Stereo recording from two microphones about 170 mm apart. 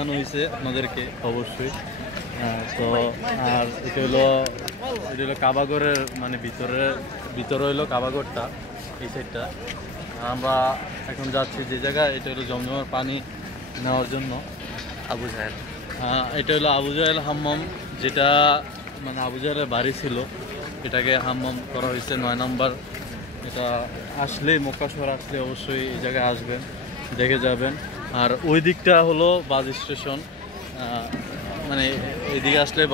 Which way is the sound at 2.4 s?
50° left (ahead or behind).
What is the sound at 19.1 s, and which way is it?
Speech, 45° left (ahead or behind).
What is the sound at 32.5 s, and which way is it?
A man's voice, 25° left (ahead or behind).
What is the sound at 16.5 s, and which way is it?
Speech, 35° left (ahead or behind).